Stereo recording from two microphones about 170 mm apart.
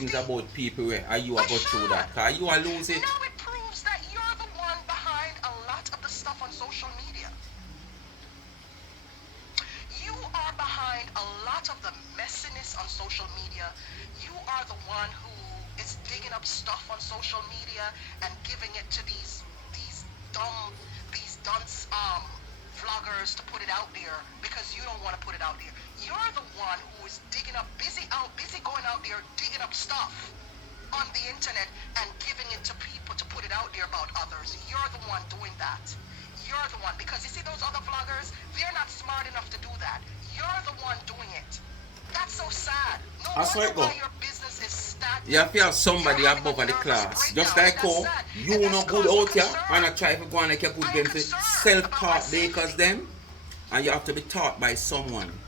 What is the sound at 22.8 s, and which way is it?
Speech, 65° left (ahead or behind).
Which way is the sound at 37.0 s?
60° left (ahead or behind).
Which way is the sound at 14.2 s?
65° left (ahead or behind).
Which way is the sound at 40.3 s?
65° left (ahead or behind).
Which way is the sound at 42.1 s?
60° left (ahead or behind).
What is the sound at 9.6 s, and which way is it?
Telephone, 60° left (ahead or behind).